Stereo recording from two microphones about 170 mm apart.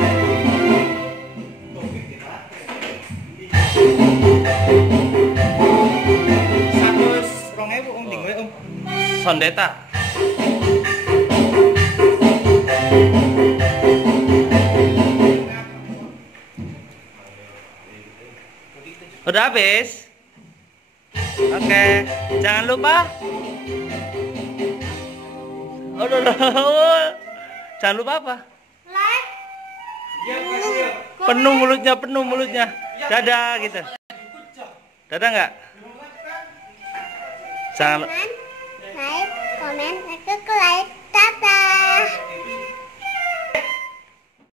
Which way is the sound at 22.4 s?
15° left (ahead or behind).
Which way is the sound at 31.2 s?
10° left (ahead or behind).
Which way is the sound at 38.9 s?
15° left (ahead or behind).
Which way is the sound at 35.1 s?
5° left (ahead or behind).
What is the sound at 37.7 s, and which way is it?
A man's voice, 5° left (ahead or behind).